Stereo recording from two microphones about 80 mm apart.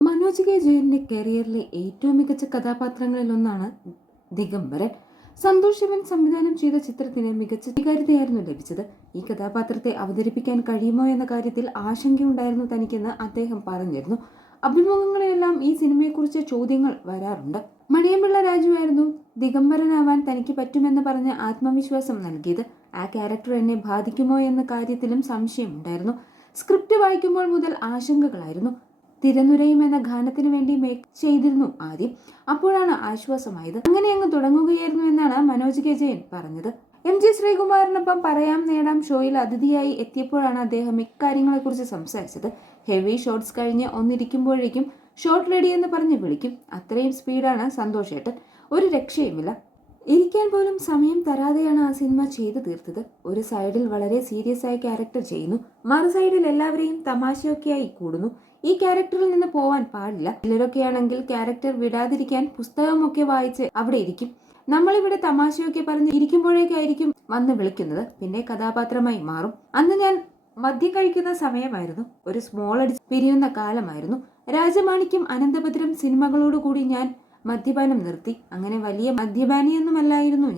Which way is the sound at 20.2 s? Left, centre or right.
Left.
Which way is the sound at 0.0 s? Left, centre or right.
Left.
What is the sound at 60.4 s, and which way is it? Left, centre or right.
A woman's voice, left.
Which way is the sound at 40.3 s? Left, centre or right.
Left.